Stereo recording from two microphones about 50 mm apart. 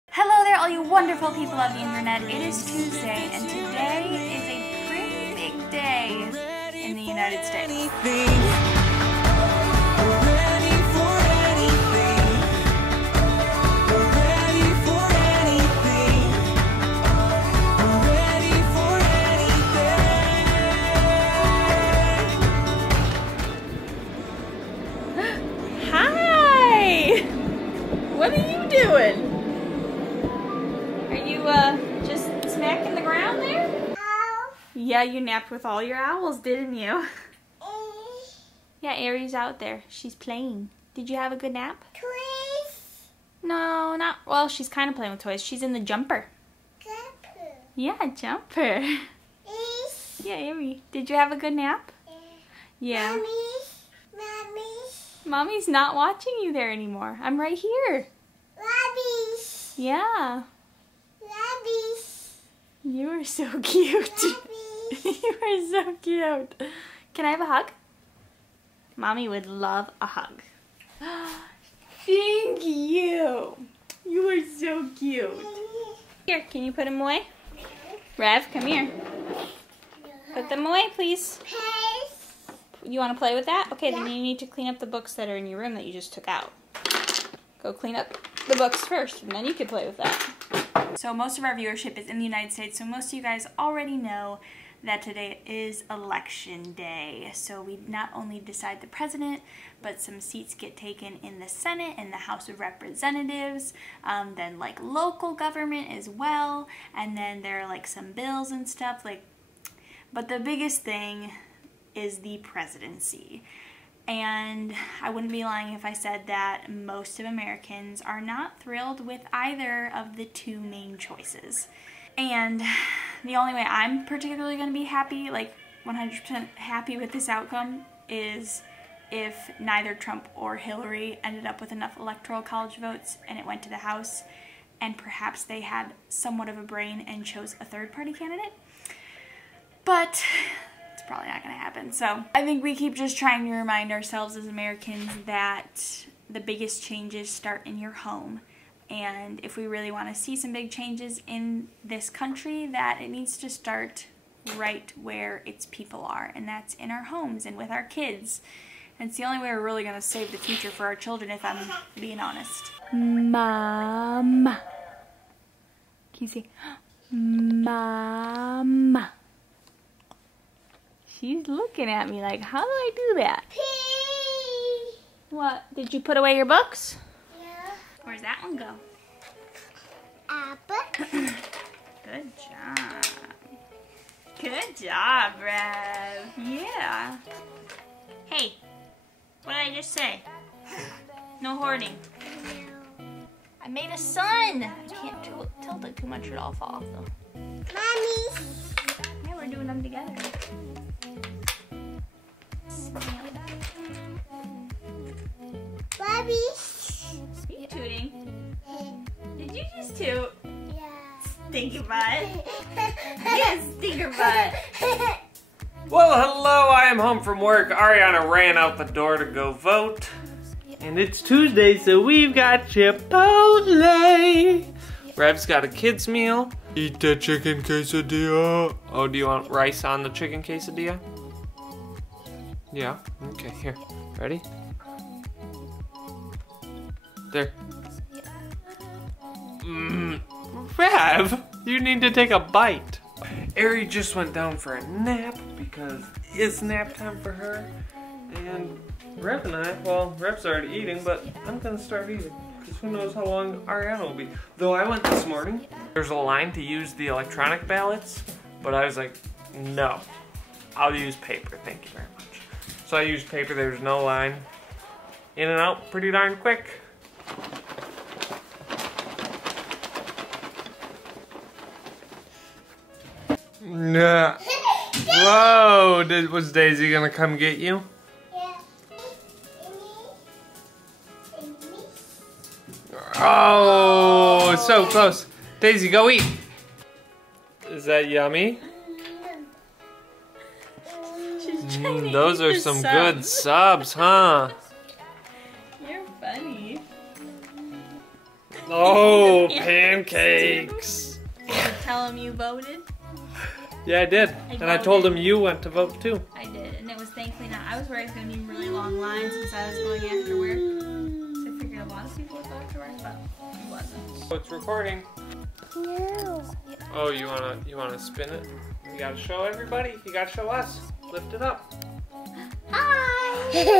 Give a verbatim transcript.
Hello there, all you wonderful people of the internet. It is Tuesday, and today is a pretty big day in the United States. Hi! What are you doing? Are you uh, just smacking the ground there? Ow. Yeah, you napped with all your owls, didn't you? Yeah, Ari's out there. She's playing. Did you have a good nap? Toys? No, not, well, she's kind of playing with toys. She's in the jumper. Jumper? Yeah, jumper. Yes. Yeah, Ari. Did you have a good nap? Yeah. Mommy. Mommy. Mommy's not watching you there anymore. I'm right here. Mommy. Yeah. You are so cute. You are so cute. Can I have a hug? Mommy would love a hug. Thank you. You are so cute. Here, can you put them away? Rev, come here. Put them away, please. You want to play with that? Okay, then you need to clean up the books that are in your room that you just took out. Go clean up the books first, and then you can play with that. So most of our viewership is in the United States, so most of you guys already know that today is election day. So we not only decide the president, but some seats get taken in the Senate and the House of Representatives, um, then like local government as well, and then there are like some bills and stuff. Like, but the biggest thing is the presidency. And I wouldn't be lying if I said that most of Americans are not thrilled with either of the two main choices. And the only way I'm particularly going to be happy, like one hundred percent happy with this outcome, is if neither Trump or Hillary ended up with enough electoral college votes and it went to the House, and perhaps they had somewhat of a brain and chose a third party candidate. But it's probably not going to happen. So I think we keep just trying to remind ourselves as Americans that the biggest changes start in your home. And if we really want to see some big changes in this country, that it needs to start right where its people are. And that's in our homes and with our kids. And it's the only way we're really going to save the future for our children, if I'm being honest. Mom. Can you say mama? She's looking at me like, how do I do that? Pee. What? Did you put away your books? Yeah. Where's that one go? Apple. Good job. Good job, Rev. Yeah. Hey, what did I just say? No hoarding. I made a sun. I can't tilt it too much, it'll all fall off though. Mommy. Yeah, we're doing them together. Bobby. Are you tooting? Did you just toot? Yeah. Stinker butt. Yes, stinker butt. Well, hello, I am home from work. Ariana ran out the door to go vote. And it's Tuesday, so we've got Chipotle. Rev's got a kid's meal. Eat the chicken quesadilla. Oh, do you want rice on the chicken quesadilla? Yeah? Okay, here. Ready? There. Mmm. Rev, you need to take a bite. Ari just went down for a nap because it's nap time for her. And Rev and I, well, Rev's already eating, but I'm gonna start eating. Because who knows how long Ariana will be. Though I went this morning, there's a line to use the electronic ballots, but I was like, no, I'll use paper, thank you very much. So I used paper, there was no line. In and out pretty darn quick. Nah. Whoa, did, was Daisy gonna come get you? Oh, so close. Daisy, go eat. Is that yummy? Mm, those are some subs. Good subs, huh? You're funny. Oh, pancakes. Did you tell him you voted? Yeah, I did. I and voted. I told him you went to vote too. I did, and it was thankfully not. I was worried it was going to be really long lines since I was going after work. So I figured a lot of people would go after work, but it wasn't. Oh, it's recording. No. Oh, you wanna you wanna spin it? You gotta show everybody. You gotta show us. Lift it up. Hi.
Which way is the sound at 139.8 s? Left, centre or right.
Centre.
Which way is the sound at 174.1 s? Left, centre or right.
Centre.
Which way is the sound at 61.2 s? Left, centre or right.
Centre.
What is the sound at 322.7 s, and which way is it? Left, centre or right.
Music, centre.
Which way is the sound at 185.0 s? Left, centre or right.
Centre.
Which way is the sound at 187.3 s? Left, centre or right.
Centre.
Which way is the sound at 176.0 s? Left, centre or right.
Left.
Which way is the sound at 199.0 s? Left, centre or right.
Centre.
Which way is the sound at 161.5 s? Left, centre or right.
Right.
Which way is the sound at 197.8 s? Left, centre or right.
Centre.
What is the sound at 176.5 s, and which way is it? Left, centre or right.
Speech, left.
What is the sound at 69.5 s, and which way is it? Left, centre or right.
Speech, left.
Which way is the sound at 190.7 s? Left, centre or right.
Centre.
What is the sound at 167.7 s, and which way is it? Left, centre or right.
Speech, right.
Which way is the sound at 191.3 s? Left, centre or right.
Centre.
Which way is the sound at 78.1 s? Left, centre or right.
Centre.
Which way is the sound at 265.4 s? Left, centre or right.
Centre.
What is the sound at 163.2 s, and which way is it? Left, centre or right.
Speech, right.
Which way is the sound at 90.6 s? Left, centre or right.
Centre.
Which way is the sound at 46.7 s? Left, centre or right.
Centre.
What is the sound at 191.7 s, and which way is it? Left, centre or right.
Music, centre.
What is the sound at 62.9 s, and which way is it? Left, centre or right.
A child's voice, centre.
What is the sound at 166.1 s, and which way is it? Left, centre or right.
Speech, right.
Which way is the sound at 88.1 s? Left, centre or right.
Centre.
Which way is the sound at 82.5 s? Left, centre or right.
Centre.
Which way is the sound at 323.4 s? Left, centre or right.
Centre.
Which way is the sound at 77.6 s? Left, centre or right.
Centre.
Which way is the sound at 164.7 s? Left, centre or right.
Centre.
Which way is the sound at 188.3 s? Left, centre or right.
Centre.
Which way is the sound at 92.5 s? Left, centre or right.
Centre.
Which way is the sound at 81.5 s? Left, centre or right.
Centre.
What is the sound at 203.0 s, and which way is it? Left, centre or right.
Music, centre.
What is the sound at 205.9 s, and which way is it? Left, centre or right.
Music, centre.